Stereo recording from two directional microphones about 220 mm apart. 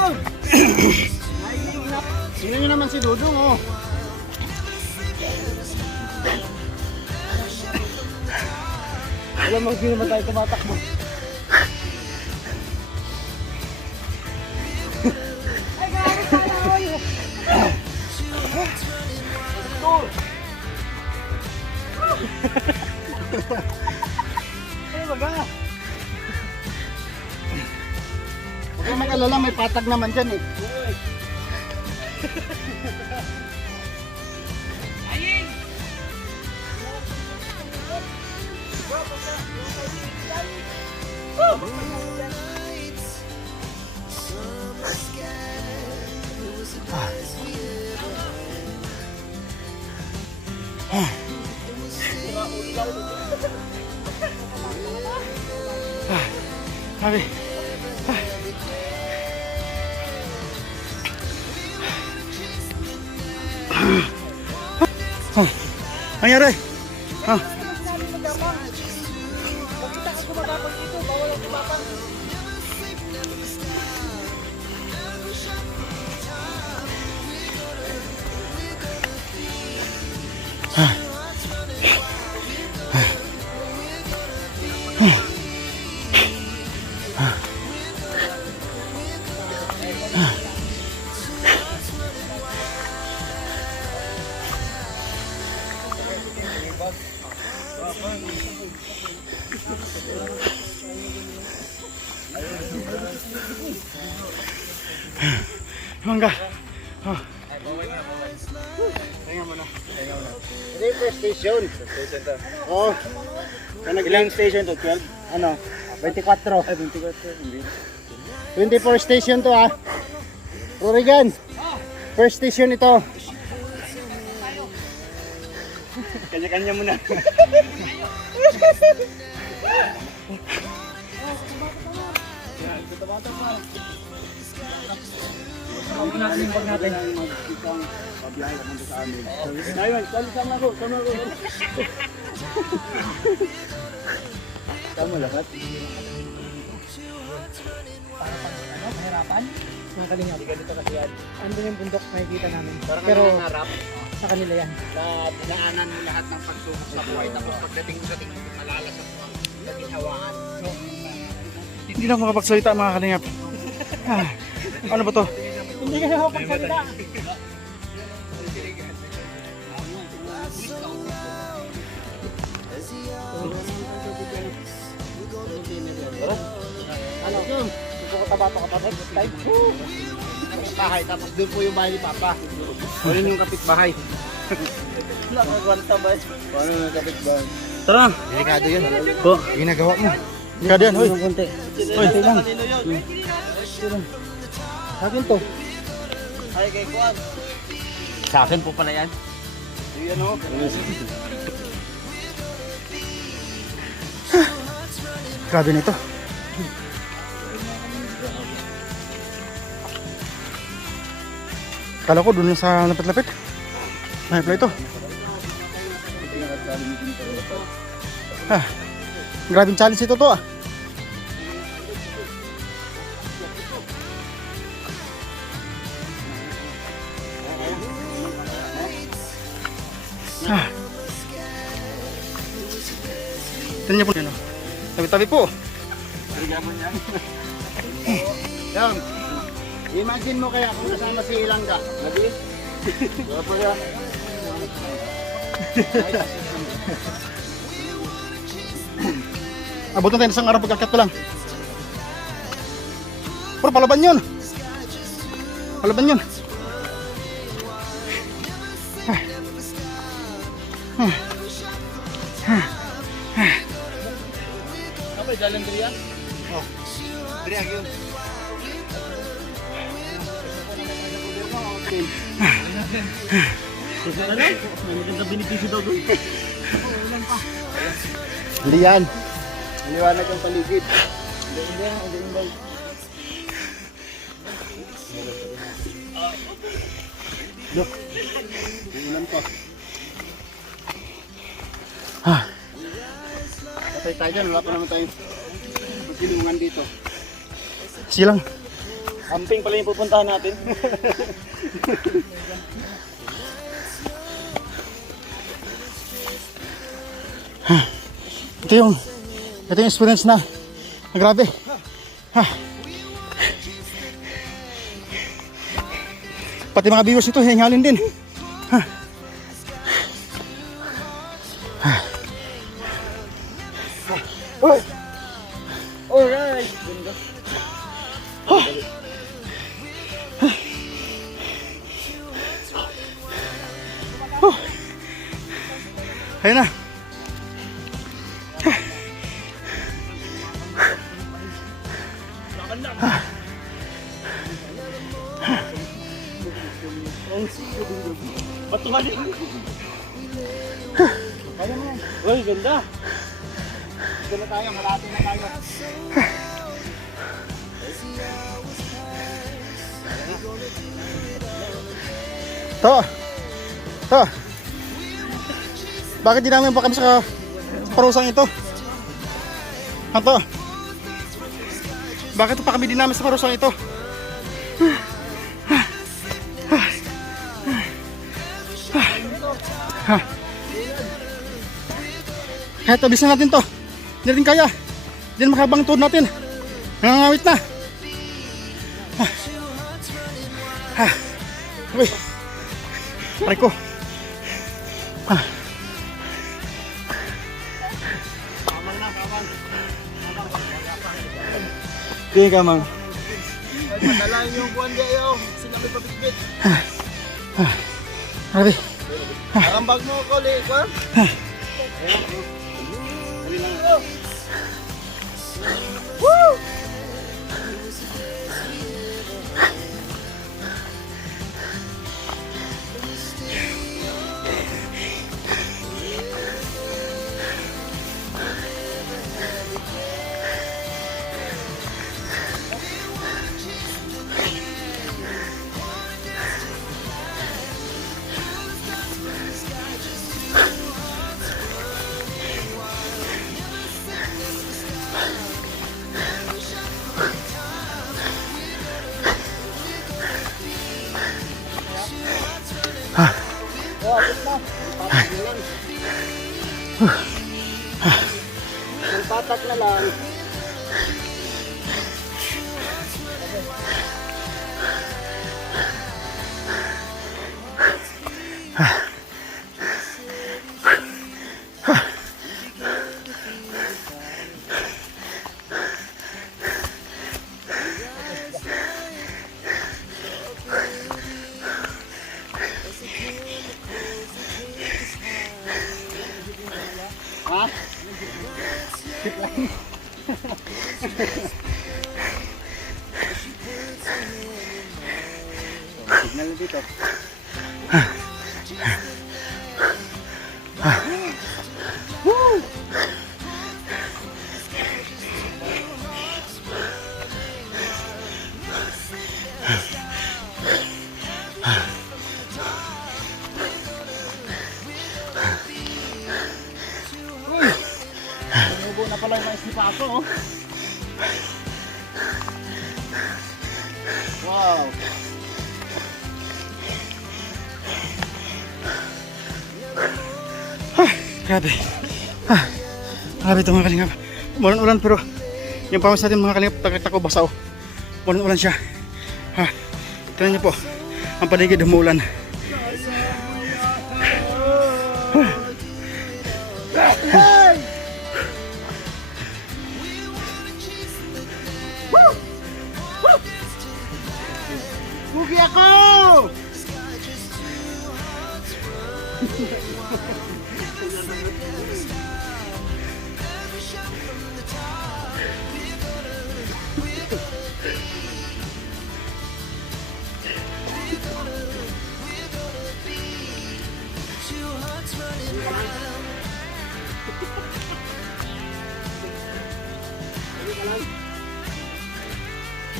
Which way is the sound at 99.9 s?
20° right (ahead or behind).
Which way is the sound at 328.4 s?
30° right (ahead or behind).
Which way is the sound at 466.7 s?
15° right (ahead or behind).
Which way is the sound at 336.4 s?
15° right (ahead or behind).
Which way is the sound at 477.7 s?
10° right (ahead or behind).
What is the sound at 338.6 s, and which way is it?
Music, 10° right (ahead or behind).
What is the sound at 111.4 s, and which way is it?
Speech, 5° right (ahead or behind).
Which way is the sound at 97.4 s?
15° right (ahead or behind).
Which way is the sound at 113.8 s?
10° right (ahead or behind).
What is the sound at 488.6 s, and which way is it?
Music, 5° right (ahead or behind).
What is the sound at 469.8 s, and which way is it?
Music, 15° right (ahead or behind).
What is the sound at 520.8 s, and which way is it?
Music, 15° right (ahead or behind).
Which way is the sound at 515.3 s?
20° right (ahead or behind).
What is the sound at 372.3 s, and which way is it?
Speech, 10° right (ahead or behind).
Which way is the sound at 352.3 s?
30° right (ahead or behind).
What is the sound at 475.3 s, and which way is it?
Wheeze, 5° right (ahead or behind).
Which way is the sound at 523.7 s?
15° right (ahead or behind).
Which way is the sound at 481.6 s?
5° right (ahead or behind).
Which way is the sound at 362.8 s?
15° right (ahead or behind).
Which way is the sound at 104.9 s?
10° right (ahead or behind).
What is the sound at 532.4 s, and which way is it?
Speech, 10° right (ahead or behind).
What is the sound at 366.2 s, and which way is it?
A man's voice, 15° right (ahead or behind).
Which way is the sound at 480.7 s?
15° right (ahead or behind).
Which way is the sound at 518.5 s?
10° right (ahead or behind).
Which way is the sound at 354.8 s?
5° right (ahead or behind).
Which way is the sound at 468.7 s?
10° right (ahead or behind).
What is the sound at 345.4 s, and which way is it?
Music, centre (ahead or behind).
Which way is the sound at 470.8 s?
Centre (ahead or behind).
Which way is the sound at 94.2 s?
Centre (ahead or behind).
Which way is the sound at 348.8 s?
20° right (ahead or behind).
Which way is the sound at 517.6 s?
15° right (ahead or behind).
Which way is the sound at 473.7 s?
15° right (ahead or behind).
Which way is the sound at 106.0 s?
5° right (ahead or behind).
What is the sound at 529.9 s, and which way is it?
Music, 15° right (ahead or behind).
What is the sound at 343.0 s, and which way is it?
Music, 10° right (ahead or behind).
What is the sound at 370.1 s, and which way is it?
Speech, 15° right (ahead or behind).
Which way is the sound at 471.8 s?
10° right (ahead or behind).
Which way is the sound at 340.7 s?
15° right (ahead or behind).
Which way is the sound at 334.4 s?
20° right (ahead or behind).